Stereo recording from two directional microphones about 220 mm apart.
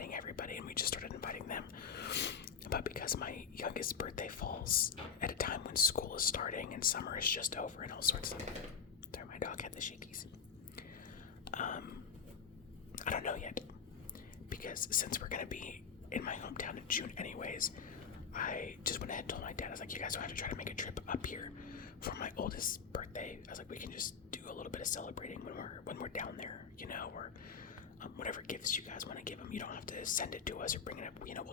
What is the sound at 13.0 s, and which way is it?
Speech, 35° left (ahead or behind).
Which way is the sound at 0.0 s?
40° left (ahead or behind).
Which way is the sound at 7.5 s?
35° left (ahead or behind).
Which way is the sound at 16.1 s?
35° left (ahead or behind).